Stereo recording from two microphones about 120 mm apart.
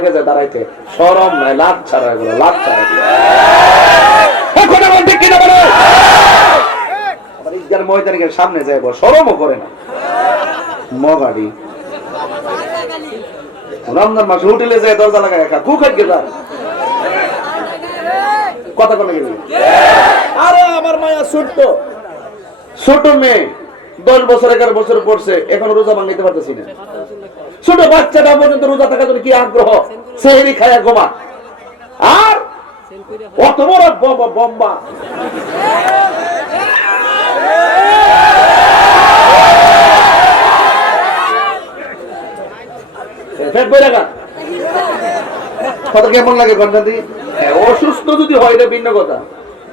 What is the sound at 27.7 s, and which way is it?
A man's voice, 50° left (ahead or behind).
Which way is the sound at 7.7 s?
45° left (ahead or behind).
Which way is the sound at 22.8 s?
50° left (ahead or behind).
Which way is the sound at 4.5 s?
50° left (ahead or behind).